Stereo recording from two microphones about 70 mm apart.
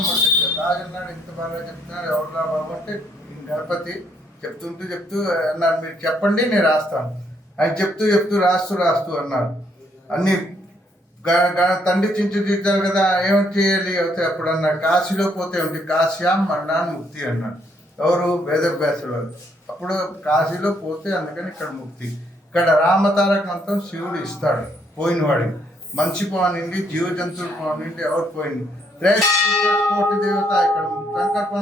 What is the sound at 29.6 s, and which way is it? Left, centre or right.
Bell, left.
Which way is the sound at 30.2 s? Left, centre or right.
Centre.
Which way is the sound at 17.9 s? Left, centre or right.
Centre.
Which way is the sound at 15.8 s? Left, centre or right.
Centre.